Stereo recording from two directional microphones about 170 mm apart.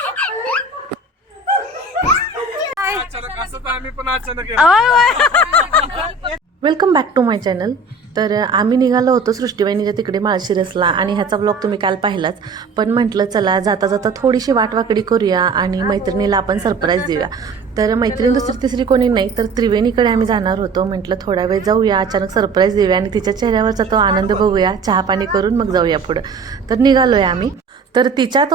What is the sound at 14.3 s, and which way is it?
A woman's voice, 25° right (ahead or behind).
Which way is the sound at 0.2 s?
10° left (ahead or behind).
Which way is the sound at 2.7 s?
15° right (ahead or behind).